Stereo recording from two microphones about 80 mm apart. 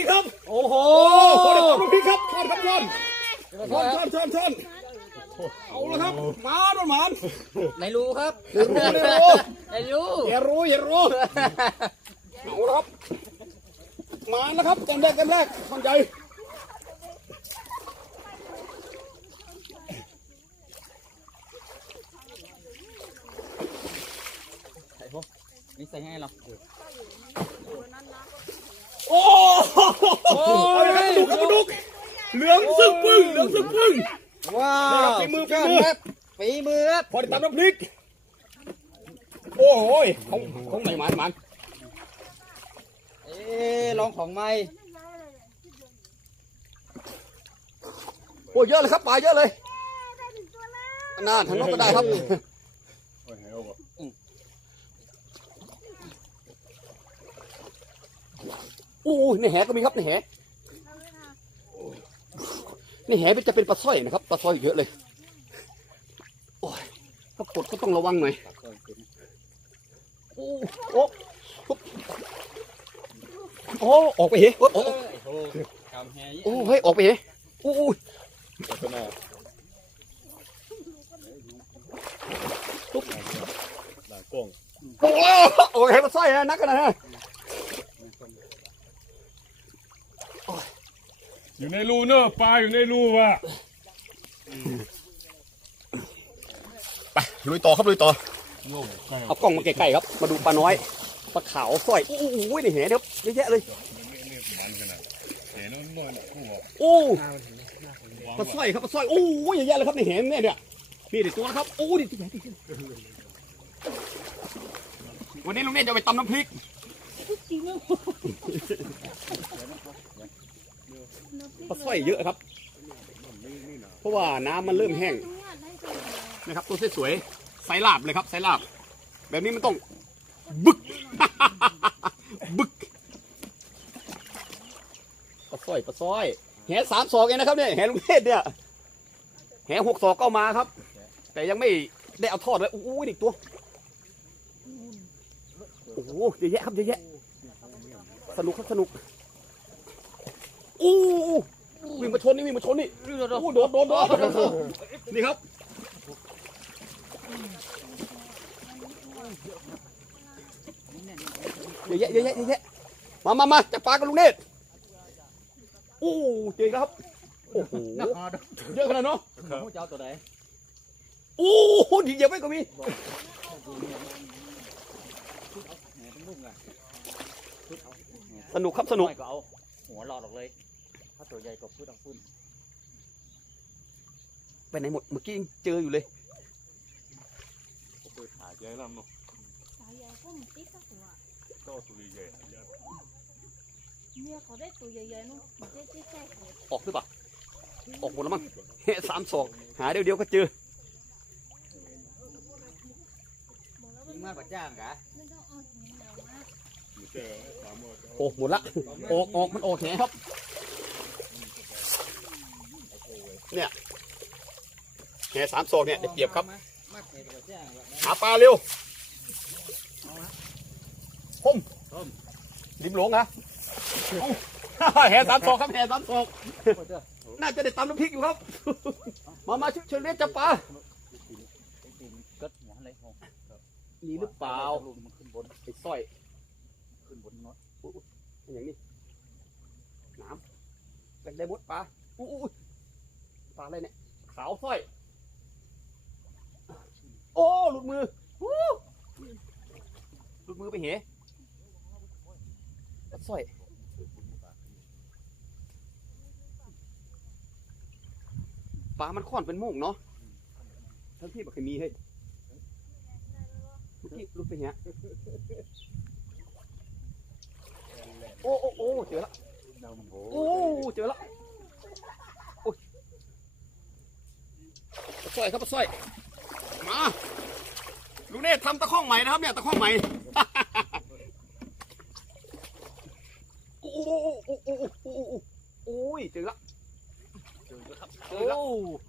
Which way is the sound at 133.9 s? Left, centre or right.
Centre.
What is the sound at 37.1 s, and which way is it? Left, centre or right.
Speech, right.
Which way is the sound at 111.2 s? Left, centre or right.
Centre.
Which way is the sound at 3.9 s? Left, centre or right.
Right.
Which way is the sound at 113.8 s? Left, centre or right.
Centre.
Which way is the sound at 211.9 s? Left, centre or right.
Right.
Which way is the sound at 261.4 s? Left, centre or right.
Centre.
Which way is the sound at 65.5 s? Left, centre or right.
Right.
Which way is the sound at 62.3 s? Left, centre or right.
Right.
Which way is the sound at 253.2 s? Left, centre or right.
Centre.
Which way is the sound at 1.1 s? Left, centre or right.
Right.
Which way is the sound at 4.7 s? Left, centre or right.
Left.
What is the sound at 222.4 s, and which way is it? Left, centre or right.
Boat, left.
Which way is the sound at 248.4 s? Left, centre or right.
Centre.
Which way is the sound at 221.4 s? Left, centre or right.
Left.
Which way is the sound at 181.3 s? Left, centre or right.
Centre.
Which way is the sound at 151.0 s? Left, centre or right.
Centre.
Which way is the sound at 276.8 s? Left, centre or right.
Centre.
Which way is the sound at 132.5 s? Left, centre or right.
Centre.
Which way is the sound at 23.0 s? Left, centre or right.
Left.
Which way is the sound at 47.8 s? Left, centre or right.
Right.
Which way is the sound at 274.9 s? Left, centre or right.
Centre.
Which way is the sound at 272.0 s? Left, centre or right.
Left.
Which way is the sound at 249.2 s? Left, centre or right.
Left.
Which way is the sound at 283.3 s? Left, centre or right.
Centre.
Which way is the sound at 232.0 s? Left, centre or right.
Centre.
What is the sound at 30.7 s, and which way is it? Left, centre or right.
Speech, right.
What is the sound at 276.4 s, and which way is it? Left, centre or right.
Boat, left.